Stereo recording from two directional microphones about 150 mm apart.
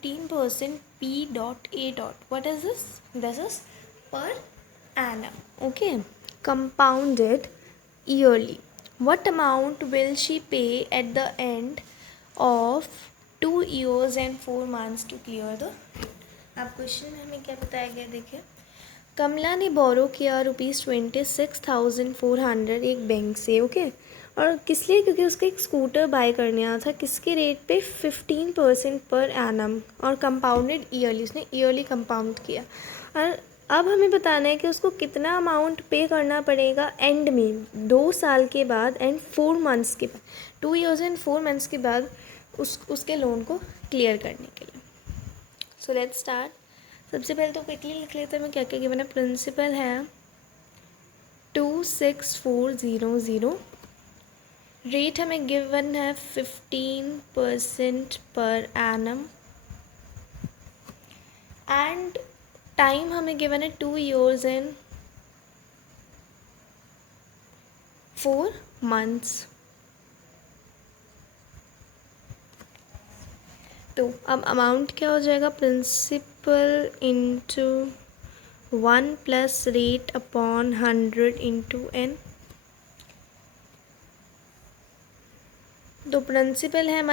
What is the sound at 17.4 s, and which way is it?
A woman's voice, 50° left (ahead or behind).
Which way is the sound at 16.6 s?
65° left (ahead or behind).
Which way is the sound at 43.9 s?
35° left (ahead or behind).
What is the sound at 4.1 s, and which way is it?
A woman's voice, 60° left (ahead or behind).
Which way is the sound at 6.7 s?
15° left (ahead or behind).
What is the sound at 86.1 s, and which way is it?
A woman's voice, 30° left (ahead or behind).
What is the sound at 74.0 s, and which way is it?
A woman's voice, 40° left (ahead or behind).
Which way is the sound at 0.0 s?
30° left (ahead or behind).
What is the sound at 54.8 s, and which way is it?
Speech, 40° left (ahead or behind).